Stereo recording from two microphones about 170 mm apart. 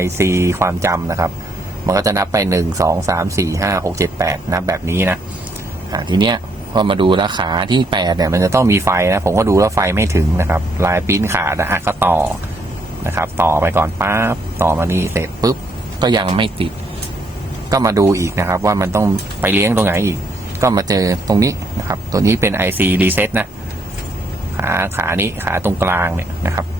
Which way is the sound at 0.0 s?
15° right (ahead or behind).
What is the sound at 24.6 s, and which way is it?
Speech, 15° right (ahead or behind).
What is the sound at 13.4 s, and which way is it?
Speech, 15° right (ahead or behind).